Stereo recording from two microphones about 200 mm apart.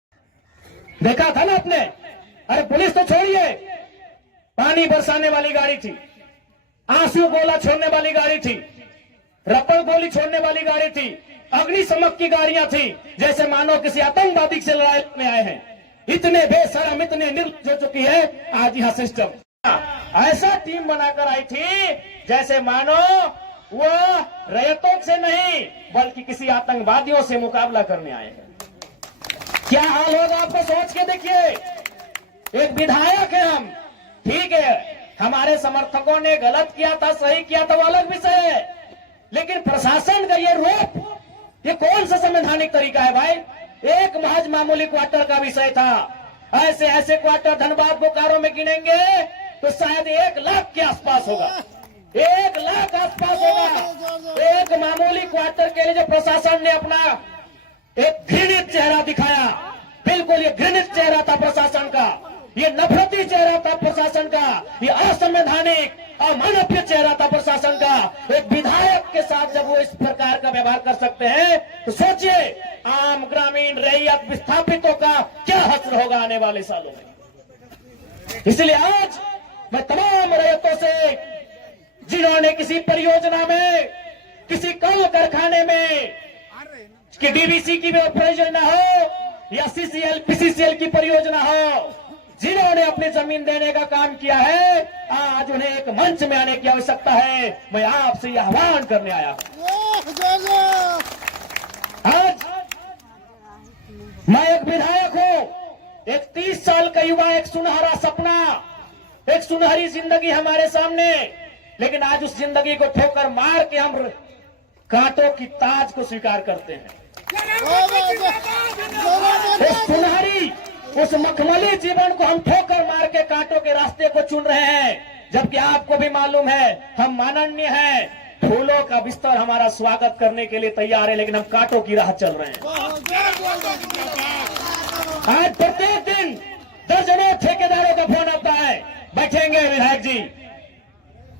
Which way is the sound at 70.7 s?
55° left (ahead or behind).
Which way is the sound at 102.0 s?
55° left (ahead or behind).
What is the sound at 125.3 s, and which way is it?
A man's voice, 55° left (ahead or behind).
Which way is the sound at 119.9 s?
55° left (ahead or behind).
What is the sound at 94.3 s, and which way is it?
A man's voice, 55° left (ahead or behind).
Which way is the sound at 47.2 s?
60° left (ahead or behind).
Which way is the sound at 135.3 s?
50° left (ahead or behind).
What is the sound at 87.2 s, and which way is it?
A man's voice, 55° left (ahead or behind).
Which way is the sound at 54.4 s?
55° left (ahead or behind).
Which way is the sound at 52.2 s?
55° left (ahead or behind).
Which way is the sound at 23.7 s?
55° left (ahead or behind).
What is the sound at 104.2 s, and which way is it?
A man's voice, 55° left (ahead or behind).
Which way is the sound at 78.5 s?
55° left (ahead or behind).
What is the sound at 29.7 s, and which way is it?
A man's voice, 55° left (ahead or behind).